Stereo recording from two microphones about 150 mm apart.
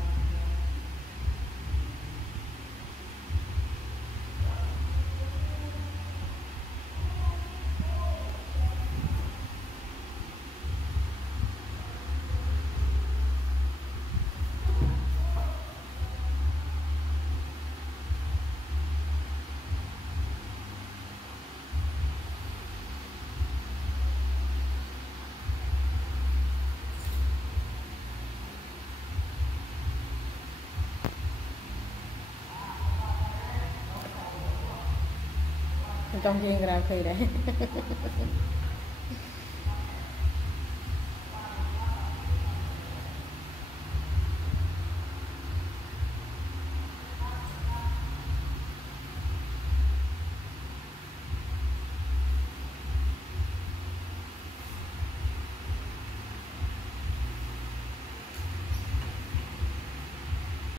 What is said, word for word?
trong riêng ra khi đấy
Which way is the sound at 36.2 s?
25° left (ahead or behind).